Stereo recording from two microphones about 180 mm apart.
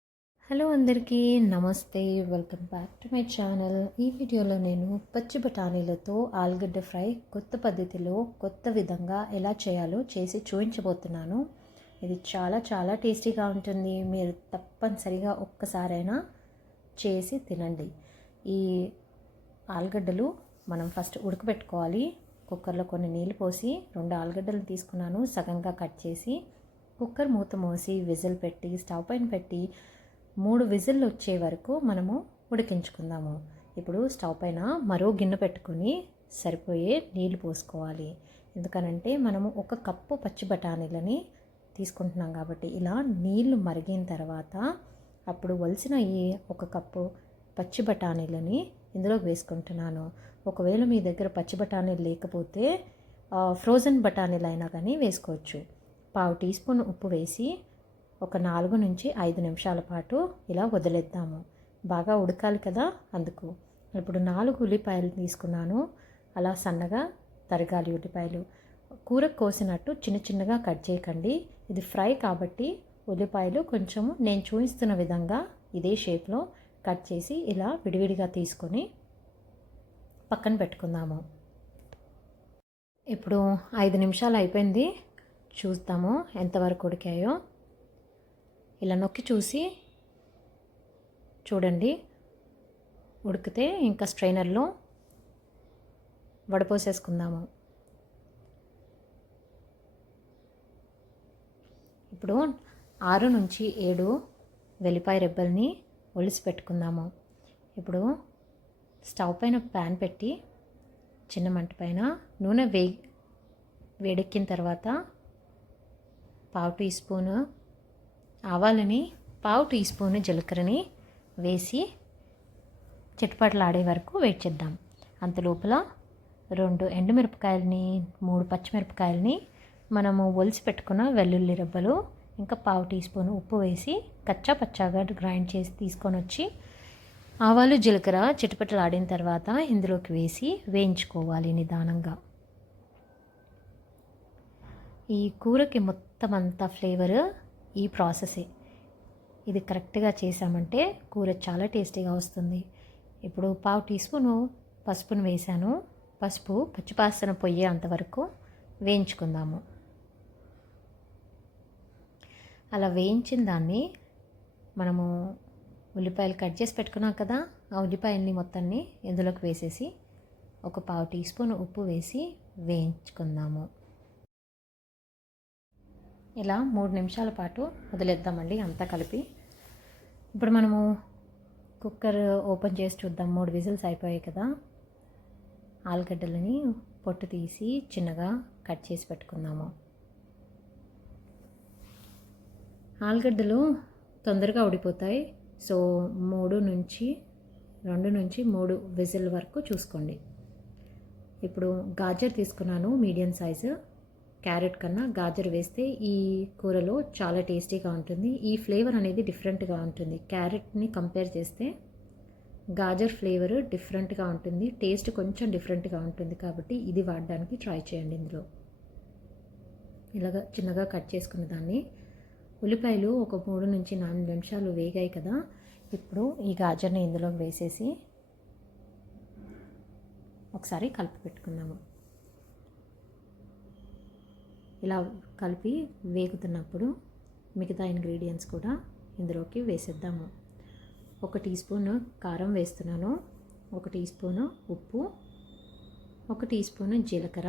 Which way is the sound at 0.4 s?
10° left (ahead or behind).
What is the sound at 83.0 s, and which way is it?
Speech, 15° left (ahead or behind).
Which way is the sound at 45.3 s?
10° left (ahead or behind).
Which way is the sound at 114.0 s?
10° left (ahead or behind).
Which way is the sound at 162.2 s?
15° left (ahead or behind).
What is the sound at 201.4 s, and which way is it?
A woman's voice, 10° left (ahead or behind).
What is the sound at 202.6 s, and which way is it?
A woman's voice, 5° left (ahead or behind).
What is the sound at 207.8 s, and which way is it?
A woman's voice, 10° left (ahead or behind).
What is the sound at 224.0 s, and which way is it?
A woman's voice, 10° left (ahead or behind).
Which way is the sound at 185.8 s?
10° left (ahead or behind).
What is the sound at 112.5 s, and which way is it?
A woman's voice, 5° left (ahead or behind).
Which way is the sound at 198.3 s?
10° left (ahead or behind).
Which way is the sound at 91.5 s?
5° left (ahead or behind).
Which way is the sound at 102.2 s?
5° left (ahead or behind).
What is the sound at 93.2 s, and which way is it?
Speech, 5° left (ahead or behind).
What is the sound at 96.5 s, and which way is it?
Speech, 5° left (ahead or behind).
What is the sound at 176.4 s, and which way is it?
A woman's voice, 5° left (ahead or behind).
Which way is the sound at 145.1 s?
10° left (ahead or behind).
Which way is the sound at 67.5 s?
10° left (ahead or behind).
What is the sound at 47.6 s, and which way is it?
A woman's voice, 10° left (ahead or behind).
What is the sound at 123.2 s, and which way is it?
A woman's voice, 15° left (ahead or behind).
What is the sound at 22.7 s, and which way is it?
A woman's voice, 10° left (ahead or behind).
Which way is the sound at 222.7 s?
10° left (ahead or behind).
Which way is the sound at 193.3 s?
5° left (ahead or behind).